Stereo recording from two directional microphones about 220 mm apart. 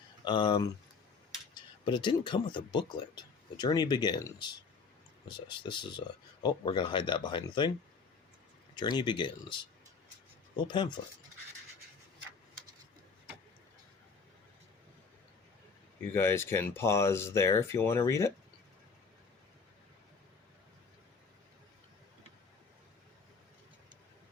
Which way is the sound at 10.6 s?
20° left (ahead or behind).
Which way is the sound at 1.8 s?
20° left (ahead or behind).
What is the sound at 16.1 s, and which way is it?
Speech, 10° left (ahead or behind).